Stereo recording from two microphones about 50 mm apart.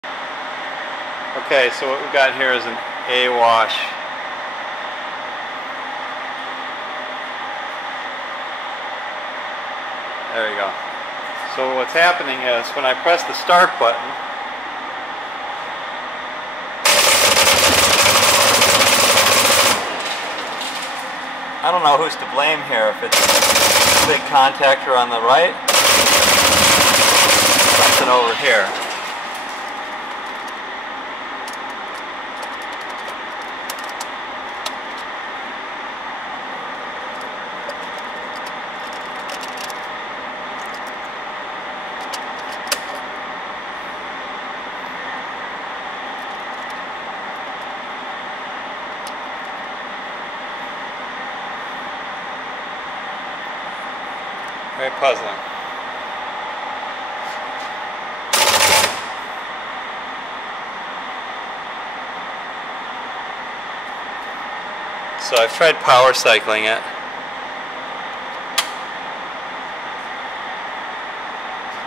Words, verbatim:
Okay, so what we've got here is an A-wash. There you go. So what's happening is when I press the start button, I don't know who's to blame here, if it's a big contactor on the right, something over here. Very puzzling. So I've tried power cycling it.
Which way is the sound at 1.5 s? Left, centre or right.
Centre.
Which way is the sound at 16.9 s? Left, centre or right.
Centre.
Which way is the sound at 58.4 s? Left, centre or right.
Centre.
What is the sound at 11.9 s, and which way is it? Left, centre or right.
Speech, left.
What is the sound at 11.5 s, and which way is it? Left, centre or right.
Speech, left.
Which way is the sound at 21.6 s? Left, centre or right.
Left.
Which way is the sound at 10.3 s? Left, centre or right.
Centre.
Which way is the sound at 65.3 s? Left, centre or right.
Centre.